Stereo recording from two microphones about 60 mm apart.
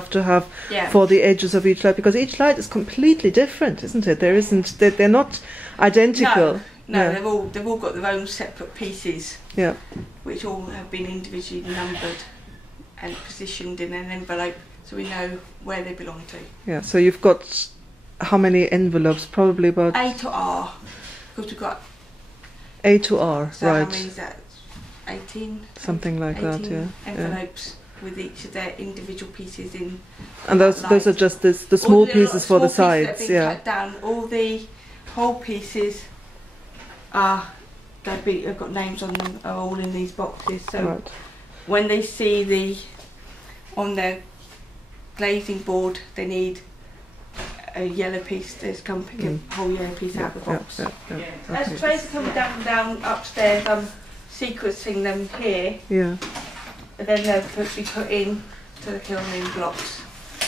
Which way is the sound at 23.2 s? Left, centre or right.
Centre.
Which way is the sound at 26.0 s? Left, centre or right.
Centre.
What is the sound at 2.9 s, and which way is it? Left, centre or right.
Speech, right.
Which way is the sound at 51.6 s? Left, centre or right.
Centre.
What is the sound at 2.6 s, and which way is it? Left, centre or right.
Speech, centre.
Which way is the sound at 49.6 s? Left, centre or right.
Left.